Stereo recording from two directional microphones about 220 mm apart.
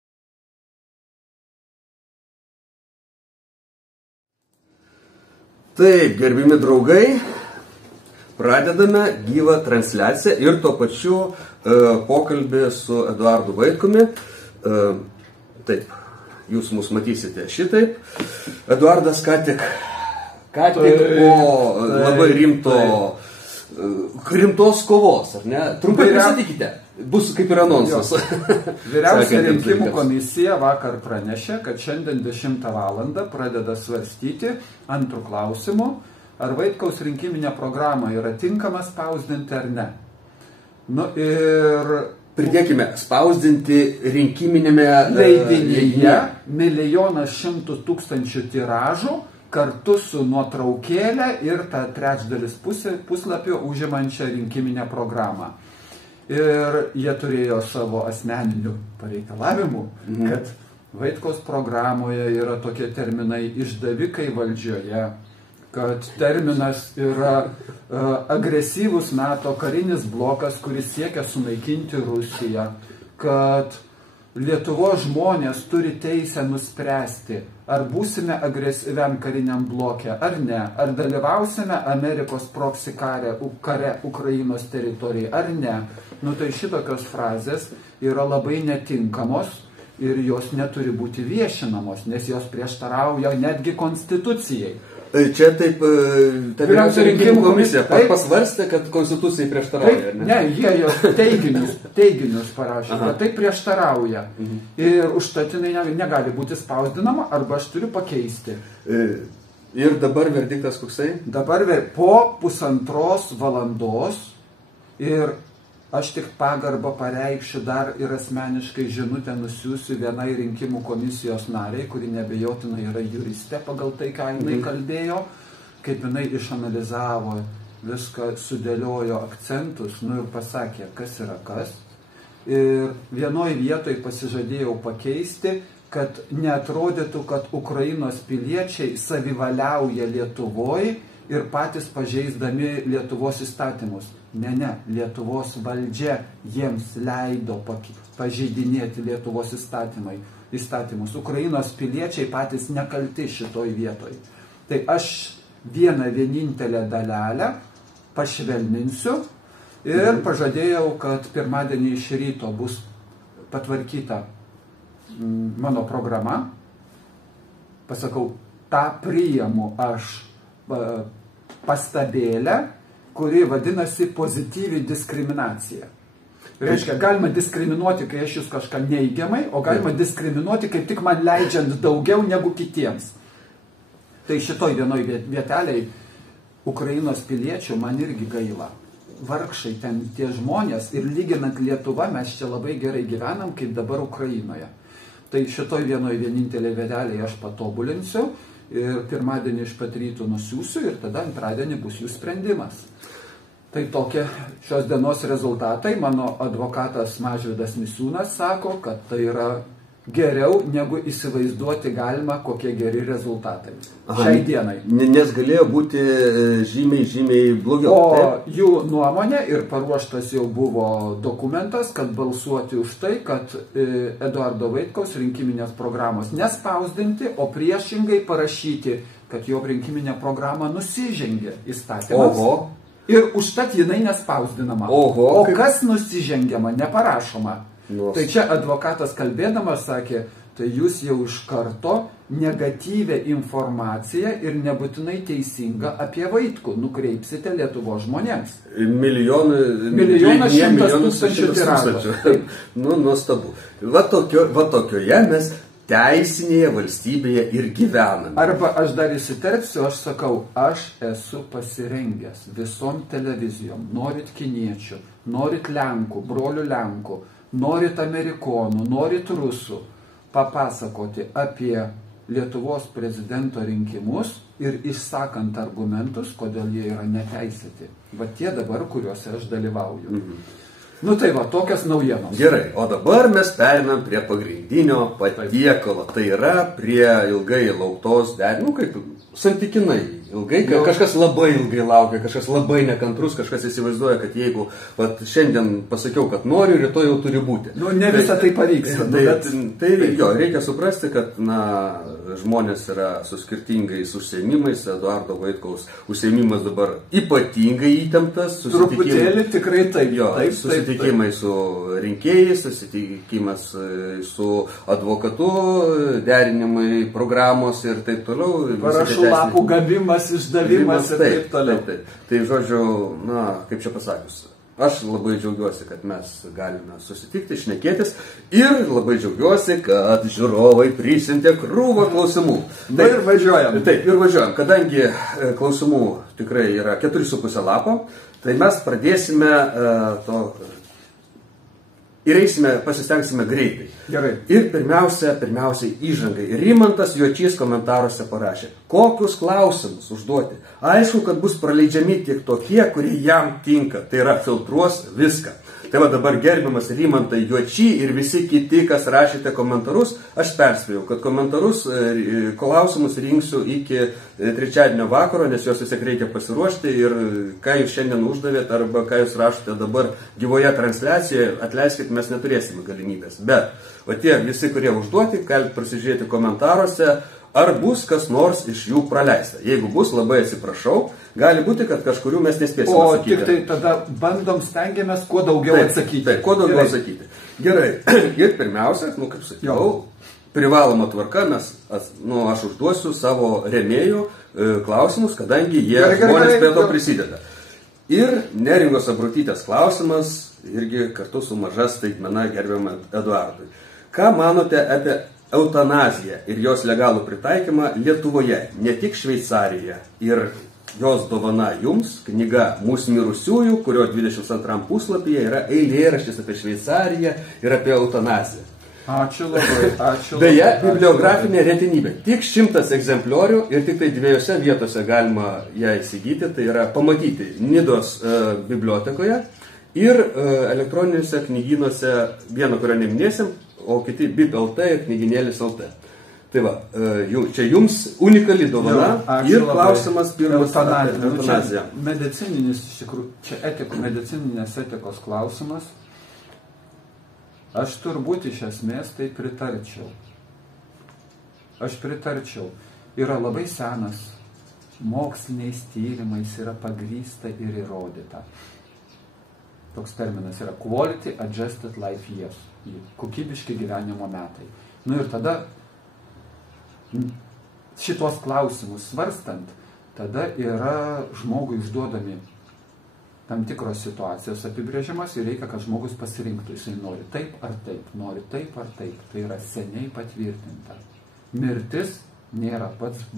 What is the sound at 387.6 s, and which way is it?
Speech, 10° right (ahead or behind).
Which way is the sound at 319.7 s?
10° left (ahead or behind).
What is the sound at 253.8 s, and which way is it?
A man's voice, 10° right (ahead or behind).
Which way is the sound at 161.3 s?
10° left (ahead or behind).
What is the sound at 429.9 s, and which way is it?
Speech, 10° right (ahead or behind).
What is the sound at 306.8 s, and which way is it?
Speech, 10° right (ahead or behind).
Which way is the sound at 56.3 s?
10° left (ahead or behind).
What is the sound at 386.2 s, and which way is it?
Speech, 10° right (ahead or behind).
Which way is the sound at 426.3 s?
10° right (ahead or behind).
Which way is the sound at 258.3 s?
10° left (ahead or behind).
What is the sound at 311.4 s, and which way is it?
Speech, 10° right (ahead or behind).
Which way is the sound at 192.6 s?
10° left (ahead or behind).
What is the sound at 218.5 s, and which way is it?
Speech, 10° left (ahead or behind).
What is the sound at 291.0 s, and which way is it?
Speech, 5° right (ahead or behind).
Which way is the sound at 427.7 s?
10° right (ahead or behind).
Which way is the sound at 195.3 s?
10° left (ahead or behind).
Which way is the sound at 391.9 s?
10° right (ahead or behind).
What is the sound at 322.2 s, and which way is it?
Speech, 10° right (ahead or behind).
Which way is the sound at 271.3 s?
10° left (ahead or behind).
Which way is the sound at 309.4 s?
10° left (ahead or behind).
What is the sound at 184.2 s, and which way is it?
A man's voice, 10° left (ahead or behind).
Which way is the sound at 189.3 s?
10° left (ahead or behind).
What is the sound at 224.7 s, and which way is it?
Speech, 10° left (ahead or behind).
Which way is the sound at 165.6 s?
10° left (ahead or behind).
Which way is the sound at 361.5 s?
10° right (ahead or behind).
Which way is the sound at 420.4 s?
10° right (ahead or behind).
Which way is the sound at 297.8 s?
10° left (ahead or behind).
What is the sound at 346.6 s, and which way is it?
Speech, 10° right (ahead or behind).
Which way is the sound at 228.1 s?
10° left (ahead or behind).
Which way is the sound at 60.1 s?
Centre (ahead or behind).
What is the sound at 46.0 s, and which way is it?
Speech, 10° left (ahead or behind).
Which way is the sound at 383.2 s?
10° left (ahead or behind).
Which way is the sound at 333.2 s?
10° left (ahead or behind).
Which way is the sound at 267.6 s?
10° left (ahead or behind).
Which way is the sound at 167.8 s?
10° left (ahead or behind).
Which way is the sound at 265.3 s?
10° left (ahead or behind).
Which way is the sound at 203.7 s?
10° left (ahead or behind).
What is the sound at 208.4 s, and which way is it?
Speech, 10° left (ahead or behind).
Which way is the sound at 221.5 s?
10° left (ahead or behind).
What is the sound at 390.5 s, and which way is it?
Speech, 10° right (ahead or behind).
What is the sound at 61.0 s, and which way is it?
Speech, 10° left (ahead or behind).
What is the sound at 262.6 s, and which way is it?
A man's voice, 15° left (ahead or behind).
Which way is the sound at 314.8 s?
10° right (ahead or behind).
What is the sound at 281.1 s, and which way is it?
A man's voice, 10° left (ahead or behind).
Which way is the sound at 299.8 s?
10° right (ahead or behind).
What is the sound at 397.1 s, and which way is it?
A man's voice, 15° right (ahead or behind).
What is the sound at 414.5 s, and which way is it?
Speech, 10° right (ahead or behind).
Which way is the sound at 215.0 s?
15° right (ahead or behind).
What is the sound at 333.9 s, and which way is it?
Speech, 10° right (ahead or behind).